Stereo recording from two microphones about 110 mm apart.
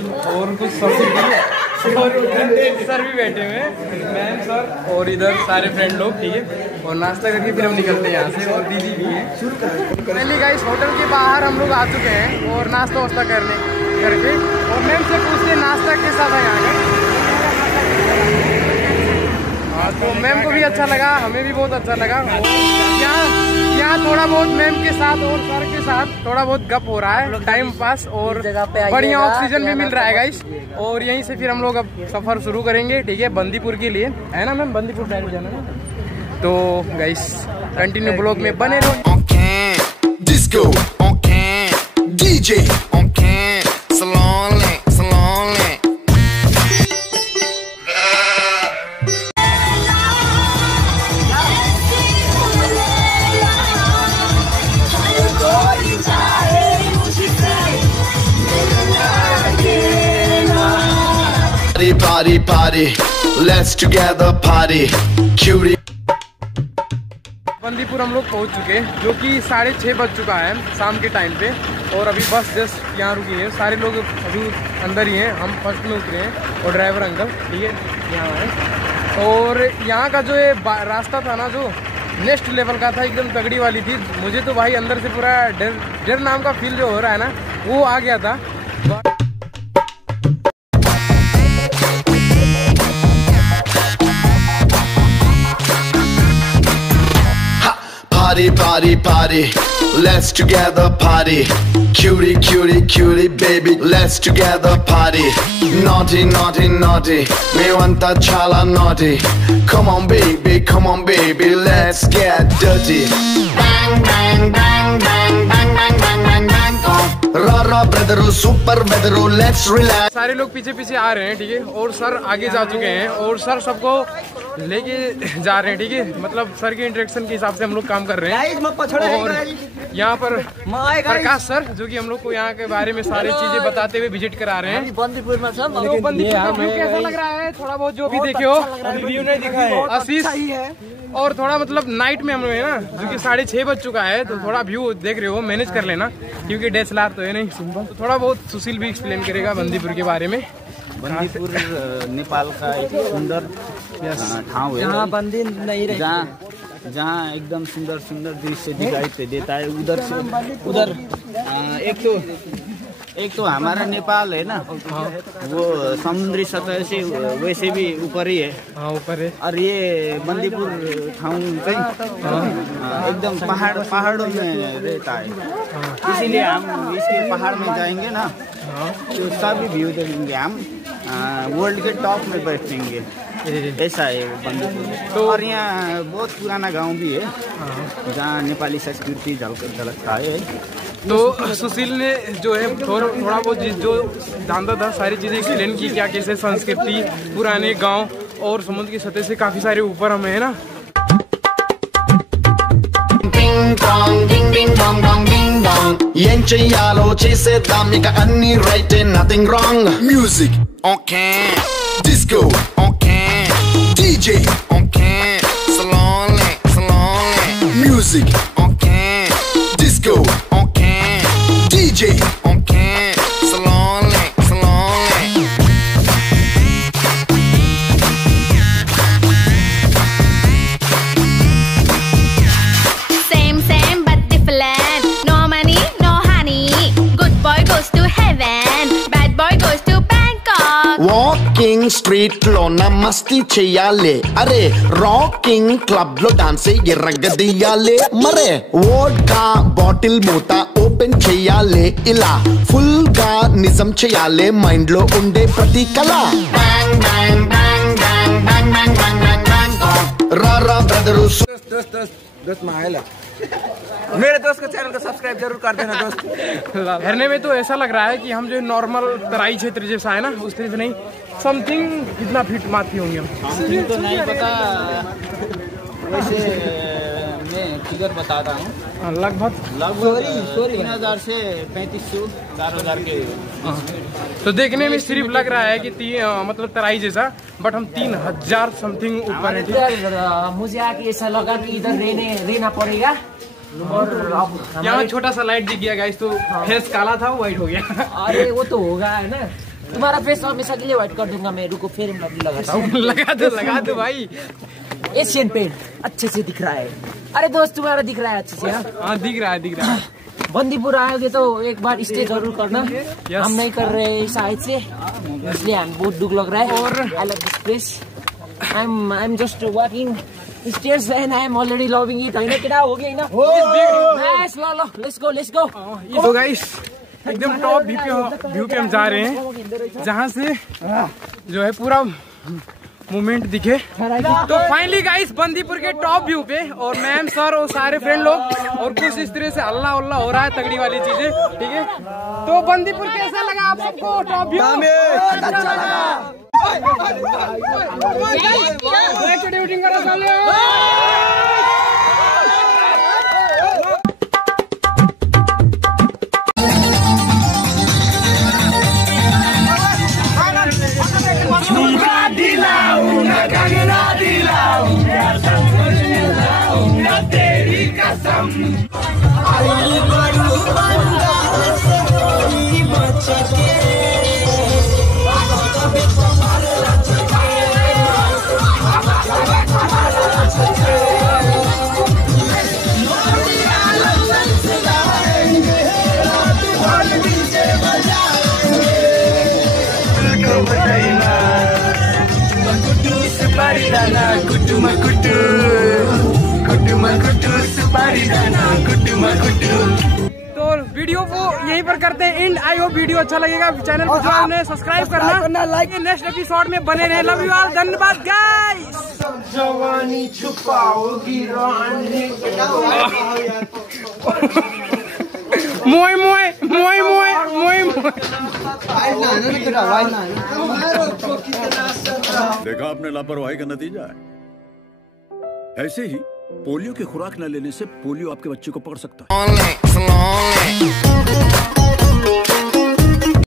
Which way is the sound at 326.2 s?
20° right (ahead or behind).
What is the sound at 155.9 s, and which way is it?
Speech, 30° right (ahead or behind).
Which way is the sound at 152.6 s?
35° right (ahead or behind).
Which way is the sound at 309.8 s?
40° right (ahead or behind).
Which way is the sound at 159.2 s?
15° right (ahead or behind).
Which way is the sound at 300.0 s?
35° right (ahead or behind).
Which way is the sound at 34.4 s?
35° right (ahead or behind).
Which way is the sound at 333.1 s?
10° right (ahead or behind).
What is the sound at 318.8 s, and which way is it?
Speech, 40° right (ahead or behind).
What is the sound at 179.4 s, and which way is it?
Speech, 30° right (ahead or behind).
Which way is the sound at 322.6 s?
65° right (ahead or behind).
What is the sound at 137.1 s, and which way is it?
Speech, 5° right (ahead or behind).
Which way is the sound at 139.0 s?
90° right.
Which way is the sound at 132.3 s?
5° right (ahead or behind).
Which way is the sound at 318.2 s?
15° right (ahead or behind).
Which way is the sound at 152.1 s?
25° right (ahead or behind).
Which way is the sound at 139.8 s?
5° right (ahead or behind).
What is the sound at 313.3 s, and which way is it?
Speech, 15° right (ahead or behind).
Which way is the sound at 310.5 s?
25° right (ahead or behind).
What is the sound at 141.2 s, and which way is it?
Speech, 5° right (ahead or behind).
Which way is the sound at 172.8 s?
30° right (ahead or behind).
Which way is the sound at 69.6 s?
30° right (ahead or behind).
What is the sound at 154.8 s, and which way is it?
Speech, 15° left (ahead or behind).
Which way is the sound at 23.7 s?
30° right (ahead or behind).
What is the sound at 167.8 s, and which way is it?
Speech, 10° right (ahead or behind).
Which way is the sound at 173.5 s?
25° right (ahead or behind).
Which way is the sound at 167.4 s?
20° right (ahead or behind).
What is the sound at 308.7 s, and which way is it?
Speech, 10° right (ahead or behind).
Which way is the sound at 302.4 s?
5° left (ahead or behind).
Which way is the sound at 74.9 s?
30° right (ahead or behind).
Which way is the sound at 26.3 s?
30° right (ahead or behind).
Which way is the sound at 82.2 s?
40° right (ahead or behind).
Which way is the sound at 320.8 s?
50° right (ahead or behind).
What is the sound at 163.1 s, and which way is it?
Speech, 50° right (ahead or behind).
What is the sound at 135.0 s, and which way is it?
Speech, 40° right (ahead or behind).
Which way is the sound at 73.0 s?
35° right (ahead or behind).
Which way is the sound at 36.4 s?
25° right (ahead or behind).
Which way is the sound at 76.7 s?
45° right (ahead or behind).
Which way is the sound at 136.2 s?
50° right (ahead or behind).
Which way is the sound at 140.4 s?
25° right (ahead or behind).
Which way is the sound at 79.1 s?
40° right (ahead or behind).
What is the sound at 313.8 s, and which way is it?
Speech, 35° right (ahead or behind).